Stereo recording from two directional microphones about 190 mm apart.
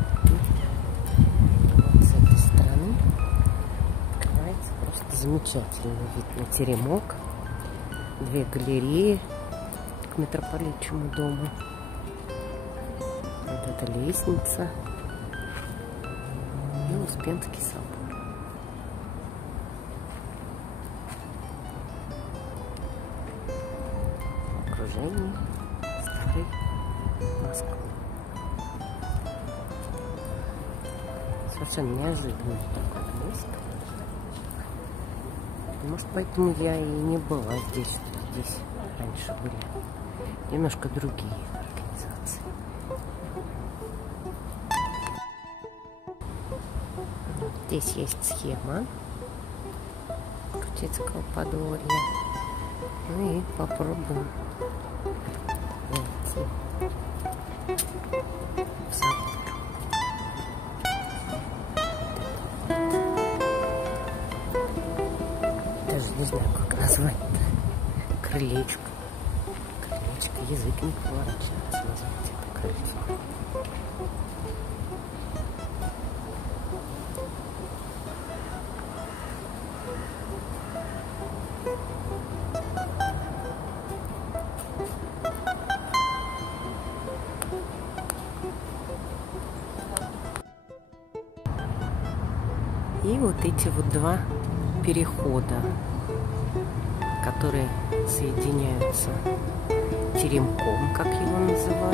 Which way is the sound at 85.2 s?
Centre (ahead or behind).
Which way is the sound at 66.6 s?
15° right (ahead or behind).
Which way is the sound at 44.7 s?
Centre (ahead or behind).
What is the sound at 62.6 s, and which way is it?
Music, centre (ahead or behind).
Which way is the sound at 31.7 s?
15° right (ahead or behind).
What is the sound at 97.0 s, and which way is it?
Speech, centre (ahead or behind).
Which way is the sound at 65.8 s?
15° right (ahead or behind).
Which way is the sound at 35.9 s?
15° right (ahead or behind).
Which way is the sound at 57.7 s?
Centre (ahead or behind).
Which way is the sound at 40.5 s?
10° right (ahead or behind).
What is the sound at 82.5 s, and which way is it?
Music, centre (ahead or behind).